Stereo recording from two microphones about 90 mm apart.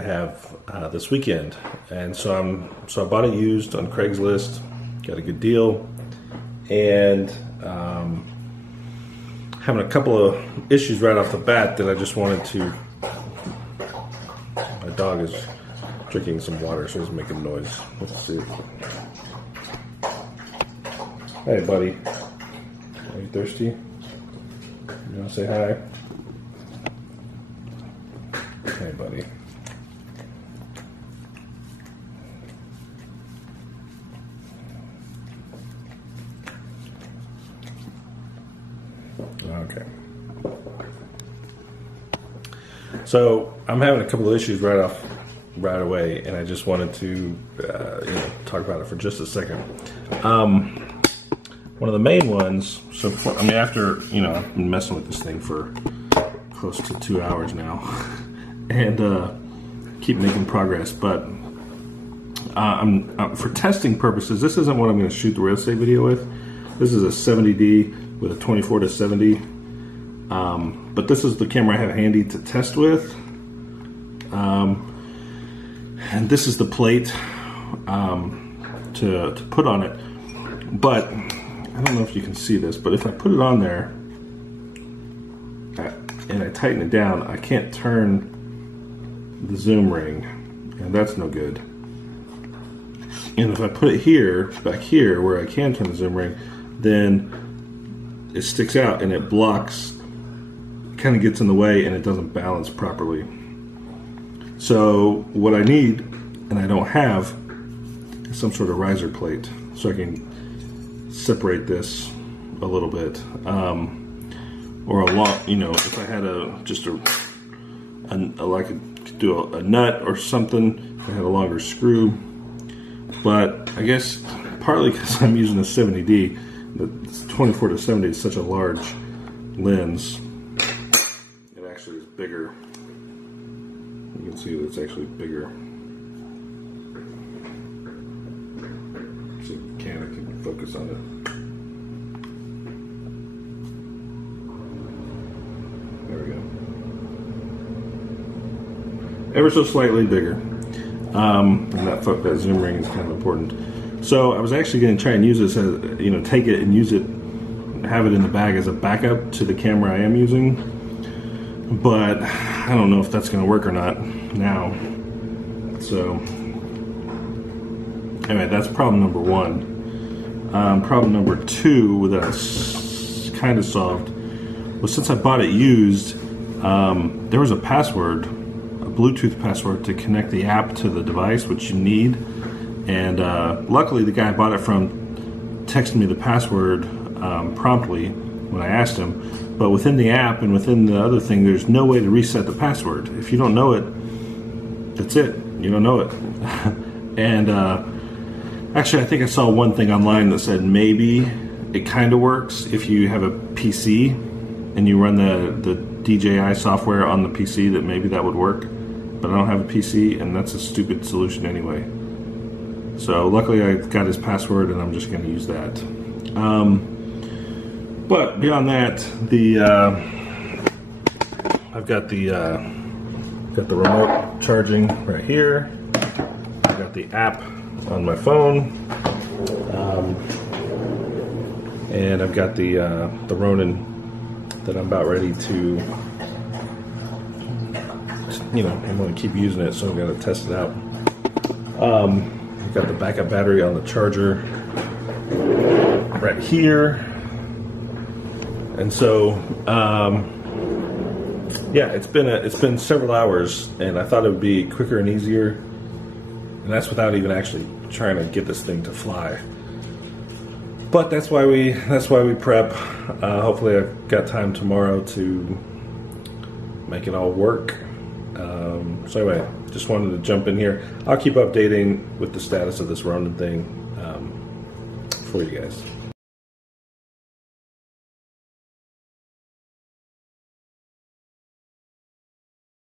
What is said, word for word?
have uh, this weekend, and so I'm so I bought it used on Craigslist, got a good deal, and um, having a couple of issues right off the bat that I just wanted to. My dog is drinking some water, so he's making noise. Let's see. Hey, buddy. Are you thirsty? You want to say hi? Hey, buddy. Okay. So I'm having a couple of issues right off, right away, and I just wanted to uh, you know, talk about it for just a second. Um, one of the main ones. So for, I mean, after you know, I've been messing with this thing for close to two hours now, and uh, keep making progress. But uh, I'm uh, for testing purposes. This isn't what I'm going to shoot the railsafe video with. This is a seventy D with a twenty-four to seventy. Um, but this is the camera I have handy to test with. Um, and this is the plate um, to, to put on it. But I don't know if you can see this, but if I put it on there and I tighten it down, I can't turn the zoom ring, and that's no good. And if I put it here, back here, where I can turn the zoom ring, then it sticks out and it blocks, kind of gets in the way, and it doesn't balance properly. So what I need, and I don't have, is some sort of riser plate so I can separate this a little bit, um, or a lot. You know, if I had a just a, a, a like a, do a, a nut or something, if I had a longer screw. But I guess partly because I'm using a seventy D, the twenty-four to seventy is such a large lens. It actually is bigger. You can see that it's actually bigger. See if you can, I can focus on it. There we go. Ever so slightly bigger. Um, and that, that zoom ring is kind of important. So I was actually going to try and use this as, you know, take it and use it, have it in the bag as a backup to the camera I am using. But I don't know if that's going to work or not now. So anyway, that's problem number one. Um, problem number two that I kind of solved was, since I bought it used, um, there was a password, a Bluetooth password to connect the app to the device, which you need. And uh, luckily, the guy I bought it from texted me the password um, promptly when I asked him. But within the app and within the other thing, there's no way to reset the password. If you don't know it, that's it. You don't know it. And uh, actually, I think I saw one thing online that said maybe it kind of works if you have a P C and you run the, the D J I software on the P C, that maybe that would work. But I don't have a P C, and that's a stupid solution anyway. So luckily I got his password, and I'm just going to use that. Um, but beyond that, the uh, I've got the uh, got the remote charging right here. I've got the app on my phone, um, and I've got the uh, the Ronin that I'm about ready to. You know, I'm going to keep using it, so I'm going to test it out. Um, I've got the backup battery on the charger right here. And so, um, yeah, it's been a, it's been several hours, and I thought it would be quicker and easier. And that's without even actually trying to get this thing to fly. But that's why we that's why we prep. Uh, hopefully, I've got time tomorrow to make it all work. Um, so anyway, just wanted to jump in here. I'll keep updating with the status of this Ronin thing um, for you guys.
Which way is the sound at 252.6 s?
5° right (ahead or behind).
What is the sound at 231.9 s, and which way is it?
Speech, 20° right (ahead or behind).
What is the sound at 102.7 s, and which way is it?
Speech, 25° left (ahead or behind).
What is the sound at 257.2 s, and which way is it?
Speech, 10° right (ahead or behind).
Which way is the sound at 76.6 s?
10° left (ahead or behind).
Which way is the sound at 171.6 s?
Centre (ahead or behind).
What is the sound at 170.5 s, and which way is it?
Speech, 20° right (ahead or behind).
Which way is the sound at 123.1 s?
20° right (ahead or behind).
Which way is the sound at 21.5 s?
20° left (ahead or behind).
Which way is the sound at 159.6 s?
15° left (ahead or behind).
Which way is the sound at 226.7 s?
20° left (ahead or behind).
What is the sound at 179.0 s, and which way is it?
Speech, centre (ahead or behind).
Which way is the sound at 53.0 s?
25° right (ahead or behind).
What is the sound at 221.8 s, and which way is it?
Speech, 5° right (ahead or behind).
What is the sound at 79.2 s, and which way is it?
Speech, 5° left (ahead or behind).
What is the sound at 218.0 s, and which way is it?
A man's voice, 20° right (ahead or behind).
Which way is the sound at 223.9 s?
20° left (ahead or behind).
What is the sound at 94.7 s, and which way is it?
Speech, 5° right (ahead or behind).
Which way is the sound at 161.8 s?
5° left (ahead or behind).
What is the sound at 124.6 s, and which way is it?
Speech, 5° left (ahead or behind).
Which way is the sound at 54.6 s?
5° right (ahead or behind).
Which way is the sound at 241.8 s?
20° left (ahead or behind).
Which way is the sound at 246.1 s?
20° left (ahead or behind).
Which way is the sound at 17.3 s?
20° left (ahead or behind).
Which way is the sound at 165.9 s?
20° left (ahead or behind).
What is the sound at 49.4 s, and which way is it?
Speech, 20° left (ahead or behind).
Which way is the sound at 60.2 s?
20° left (ahead or behind).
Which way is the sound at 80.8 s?
10° left (ahead or behind).